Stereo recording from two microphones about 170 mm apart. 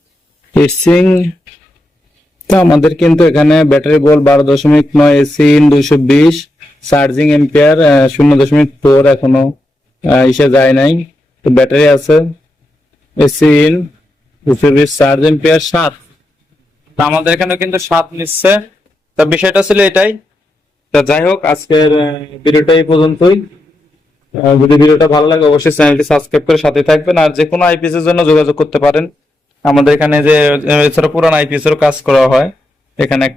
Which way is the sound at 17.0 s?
5° right (ahead or behind).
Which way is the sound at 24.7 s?
25° left (ahead or behind).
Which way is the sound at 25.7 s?
5° left (ahead or behind).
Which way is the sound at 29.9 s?
10° right (ahead or behind).